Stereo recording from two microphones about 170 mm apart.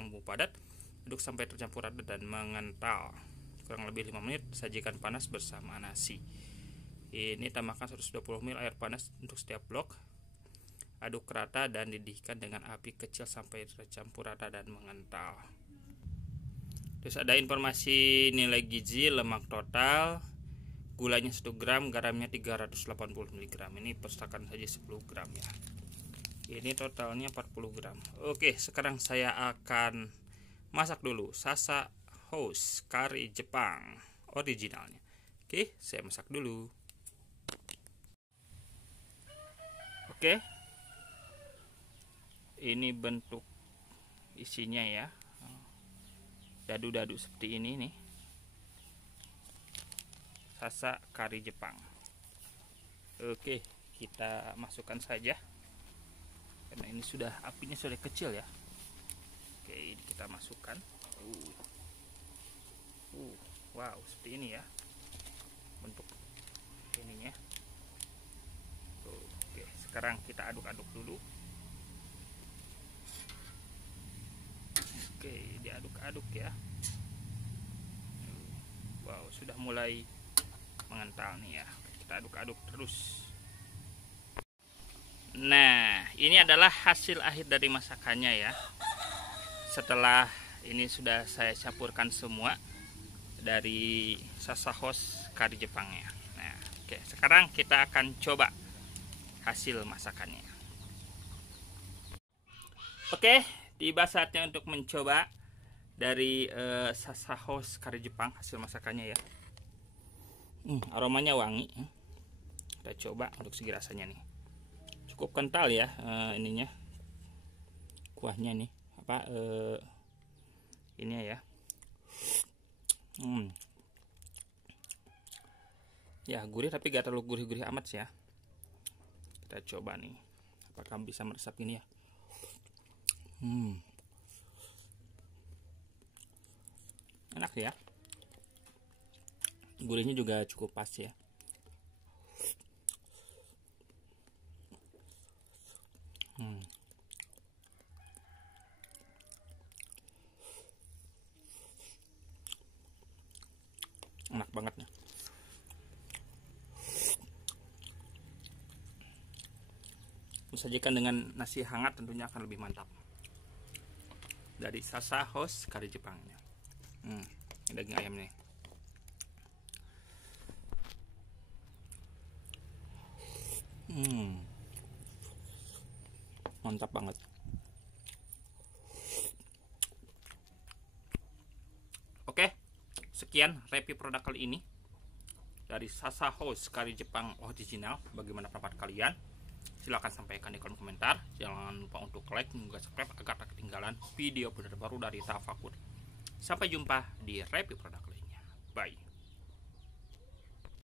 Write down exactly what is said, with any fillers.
bumbu padat, aduk sampai tercampur rata dan mengental. Kurang lebih lima menit, sajikan panas bersama nasi. Ini tambahkan seratus dua puluh mililiter air panas untuk setiap blok. Aduk rata dan didihkan dengan api kecil sampai tercampur rata dan mengental. Terus ada informasi nilai gizi, lemak total, gulanya satu gram, garamnya tiga ratus delapan puluh miligram. Ini perstakan saja sepuluh gram ya. Ini totalnya empat puluh gram. Oke, sekarang saya akan masak dulu Sasa House kari Jepang originalnya. Oke, saya masak dulu. Oke, ini bentuk isinya ya, dadu-dadu seperti ini nih, Sasa kari Jepang. Oke, kita masukkan saja karena ini sudah apinya sudah kecil ya. Oke, ini kita masukkan. Uh, uh, wow, seperti ini ya bentuk ininya. Oke, sekarang kita aduk-aduk dulu. Oke, diaduk-aduk ya. Wow, sudah mulai mengental nih ya. Kita aduk-aduk terus. Nah, ini adalah hasil akhir dari masakannya ya. Setelah ini sudah saya campurkan semua dari Sasa House kari Jepangnya. Nah, oke, sekarang kita akan coba hasil masakannya. Oke, tiba saatnya untuk mencoba dari uh, Sasa House kari Jepang hasil masakannya ya. Hmm, aromanya wangi. Kita coba untuk segi rasanya nih. Cukup kental ya uh, ininya, kuahnya nih apa uh, ini ya. Hmm. Ya gurih tapi gak terlalu gurih-gurih amat sih ya. Kita coba nih, apakah bisa meresap gini ya. Hmm. Enak ya. Gurihnya juga cukup pas ya. Hmm. Enak banget nih. Disajikan dengan nasi hangat tentunya akan lebih mantap. Dari Sasa House kari Jepangnya. Hmm, daging ayam nih. Hmm, mantap banget. Oke, sekian review produk kali ini dari Sasa House kari Jepang original. Bagaimana pendapat kalian? Silahkan sampaikan di kolom komentar. Jangan lupa untuk like dan juga subscribe agar tak ketinggalan video terbaru dari Tafakur. Sampai jumpa di review produk lainnya. Bye.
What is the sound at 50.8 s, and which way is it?
Speech, 10° right (ahead or behind).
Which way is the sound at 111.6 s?
30° right (ahead or behind).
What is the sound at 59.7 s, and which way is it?
Speech, 15° right (ahead or behind).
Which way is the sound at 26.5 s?
5° right (ahead or behind).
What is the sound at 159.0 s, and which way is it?
Chewing, 35° right (ahead or behind).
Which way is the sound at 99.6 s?
10° right (ahead or behind).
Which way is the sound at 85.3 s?
5° right (ahead or behind).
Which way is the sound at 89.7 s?
15° right (ahead or behind).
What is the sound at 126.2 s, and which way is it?
Speech, 25° right (ahead or behind).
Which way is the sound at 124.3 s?
35° right (ahead or behind).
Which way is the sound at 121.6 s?
50° right (ahead or behind).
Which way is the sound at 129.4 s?
20° right (ahead or behind).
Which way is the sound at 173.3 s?
50° right (ahead or behind).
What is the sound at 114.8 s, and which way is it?
Speech, 35° right (ahead or behind).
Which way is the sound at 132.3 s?
55° right (ahead or behind).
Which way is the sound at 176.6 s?
30° right (ahead or behind).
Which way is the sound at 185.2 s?
5° right (ahead or behind).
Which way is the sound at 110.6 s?
45° right (ahead or behind).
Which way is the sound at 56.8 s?
25° right (ahead or behind).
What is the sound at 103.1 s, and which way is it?
Speech, centre (ahead or behind).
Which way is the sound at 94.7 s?
5° right (ahead or behind).